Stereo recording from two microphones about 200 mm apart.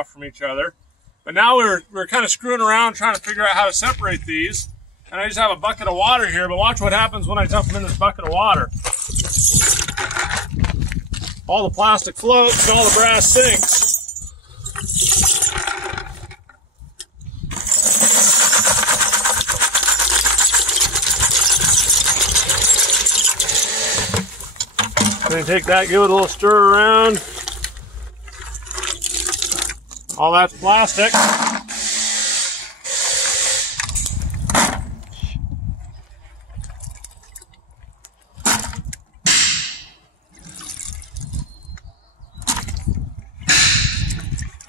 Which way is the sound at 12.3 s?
45° right (ahead or behind).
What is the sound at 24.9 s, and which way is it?
Mechanisms, 30° right (ahead or behind).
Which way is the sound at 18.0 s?
20° right (ahead or behind).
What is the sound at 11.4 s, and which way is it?
Speech, 10° right (ahead or behind).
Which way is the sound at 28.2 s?
5° right (ahead or behind).